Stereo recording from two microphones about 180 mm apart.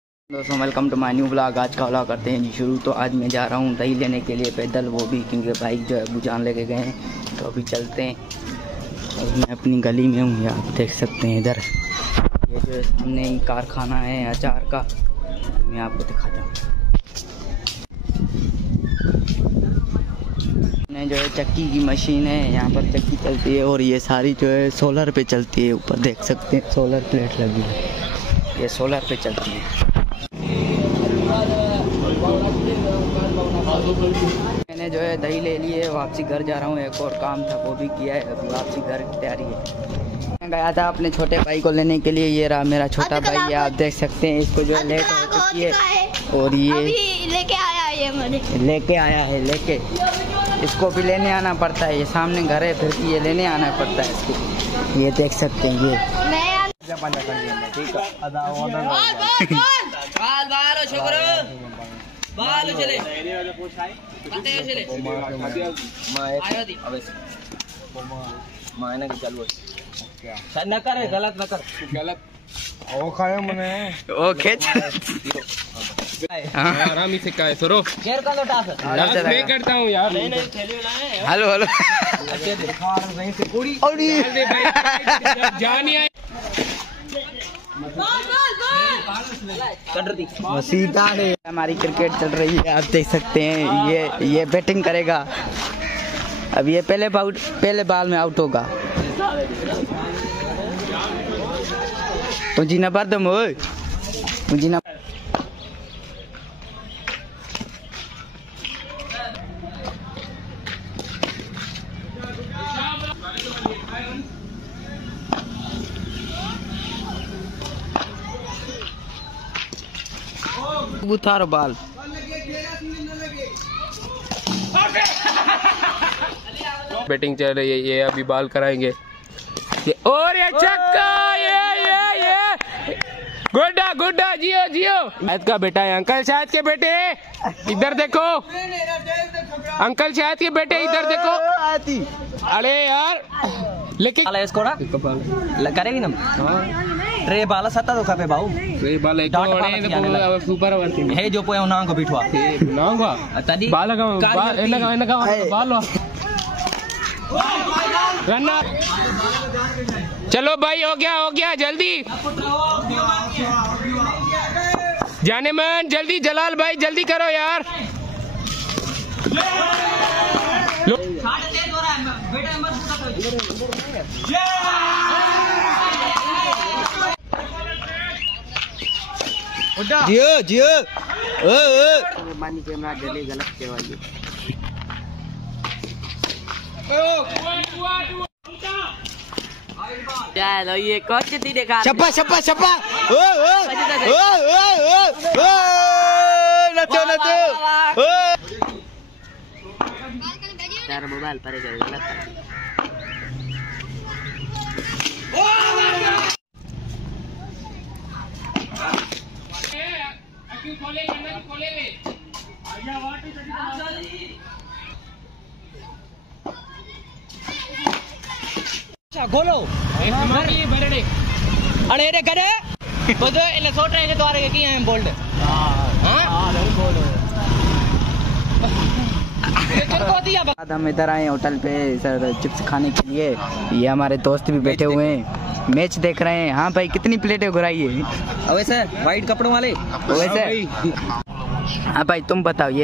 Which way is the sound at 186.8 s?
60° right (ahead or behind).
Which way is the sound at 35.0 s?
Centre (ahead or behind).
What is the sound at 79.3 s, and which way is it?
Speech, 65° left (ahead or behind).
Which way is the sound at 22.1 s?
5° left (ahead or behind).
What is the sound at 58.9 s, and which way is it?
A child's voice, 50° right (ahead or behind).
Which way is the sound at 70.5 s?
40° right (ahead or behind).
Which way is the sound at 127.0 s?
10° right (ahead or behind).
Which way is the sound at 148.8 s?
65° right (ahead or behind).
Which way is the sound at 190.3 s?
10° right (ahead or behind).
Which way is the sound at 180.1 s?
50° left (ahead or behind).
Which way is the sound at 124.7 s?
65° right (ahead or behind).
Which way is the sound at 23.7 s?
45° right (ahead or behind).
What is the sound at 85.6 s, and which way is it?
Speech, 55° left (ahead or behind).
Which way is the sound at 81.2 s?
Centre (ahead or behind).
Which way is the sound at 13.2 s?
15° left (ahead or behind).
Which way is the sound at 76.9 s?
70° left (ahead or behind).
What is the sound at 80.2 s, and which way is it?
Speech, 40° right (ahead or behind).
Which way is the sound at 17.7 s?
25° right (ahead or behind).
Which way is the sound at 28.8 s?
Centre (ahead or behind).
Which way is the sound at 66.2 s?
40° right (ahead or behind).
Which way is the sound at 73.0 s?
Centre (ahead or behind).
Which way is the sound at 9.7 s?
15° right (ahead or behind).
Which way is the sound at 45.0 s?
50° right (ahead or behind).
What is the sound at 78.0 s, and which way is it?
Speech, 25° right (ahead or behind).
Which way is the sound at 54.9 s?
15° left (ahead or behind).